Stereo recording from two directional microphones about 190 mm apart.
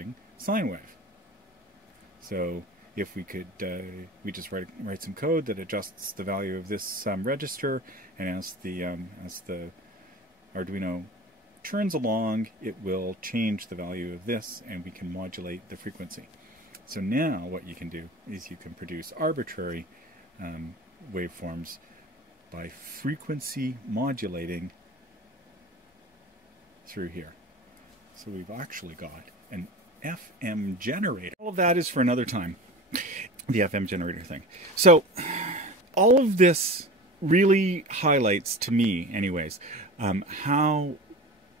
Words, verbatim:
sine wave. So if we could, uh, we just write write some code that adjusts the value of this um, register, and as the um, as the Arduino turns along, it will change the value of this, and we can modulate the frequency. So now what you can do is you can produce arbitrary um, waveforms by frequency modulating through here. So we've actually got an F M generator. All of that is for another time, the F M generator thing. So all of this really highlights, to me anyways, um, how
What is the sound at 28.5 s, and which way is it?
Speech, 45° right (ahead or behind).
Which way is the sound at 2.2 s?
50° right (ahead or behind).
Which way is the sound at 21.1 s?
45° right (ahead or behind).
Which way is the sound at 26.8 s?
50° right (ahead or behind).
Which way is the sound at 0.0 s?
50° right (ahead or behind).